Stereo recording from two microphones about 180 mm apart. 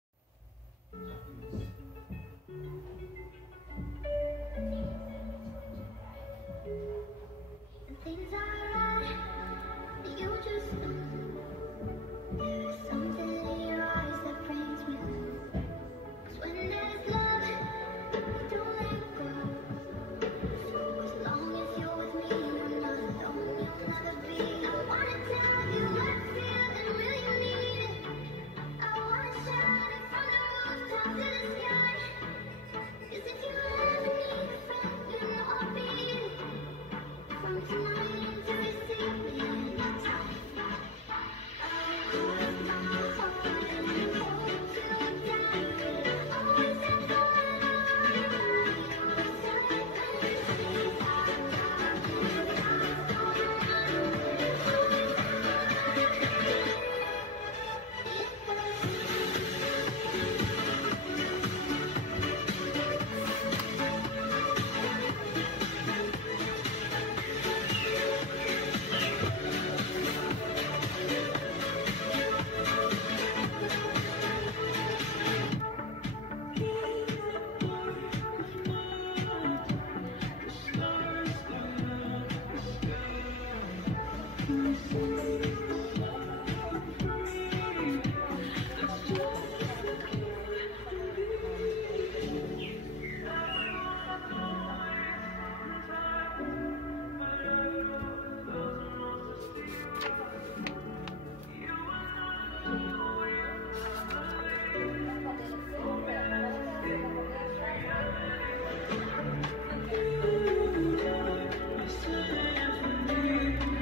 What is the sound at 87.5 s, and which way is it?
Music, 40° left (ahead or behind).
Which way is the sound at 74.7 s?
40° left (ahead or behind).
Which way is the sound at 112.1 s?
40° left (ahead or behind).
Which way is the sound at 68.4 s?
40° left (ahead or behind).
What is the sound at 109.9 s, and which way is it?
Music, 40° left (ahead or behind).